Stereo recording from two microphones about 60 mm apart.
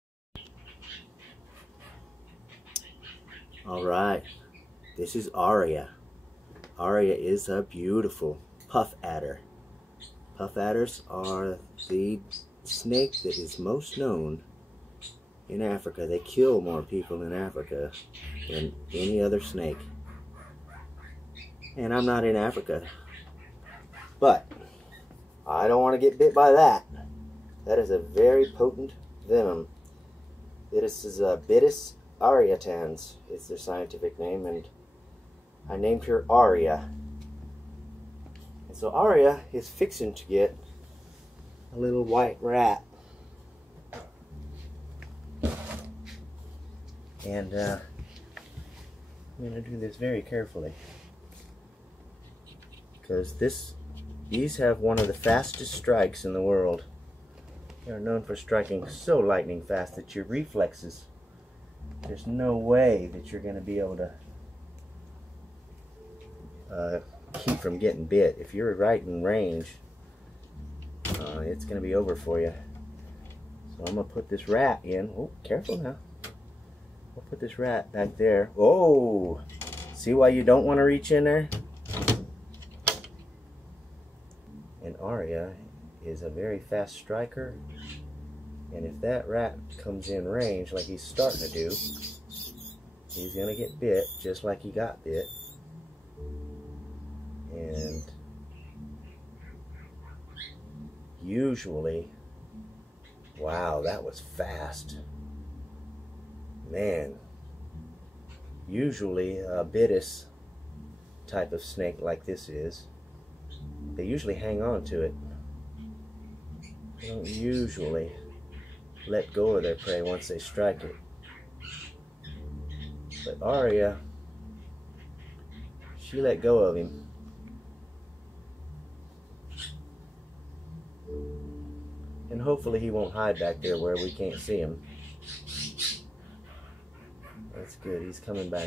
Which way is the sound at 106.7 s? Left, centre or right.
Centre.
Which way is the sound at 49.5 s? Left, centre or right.
Centre.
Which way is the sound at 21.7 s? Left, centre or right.
Centre.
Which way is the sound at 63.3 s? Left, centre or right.
Right.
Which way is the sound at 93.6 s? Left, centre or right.
Centre.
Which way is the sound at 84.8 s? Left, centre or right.
Centre.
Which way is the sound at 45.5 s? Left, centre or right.
Right.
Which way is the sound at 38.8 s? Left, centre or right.
Centre.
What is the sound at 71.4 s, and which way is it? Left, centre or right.
Speech, centre.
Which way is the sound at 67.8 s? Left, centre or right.
Centre.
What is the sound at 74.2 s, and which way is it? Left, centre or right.
Speech, left.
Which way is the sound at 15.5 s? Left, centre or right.
Centre.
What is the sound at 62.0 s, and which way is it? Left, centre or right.
Speech, centre.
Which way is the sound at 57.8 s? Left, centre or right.
Centre.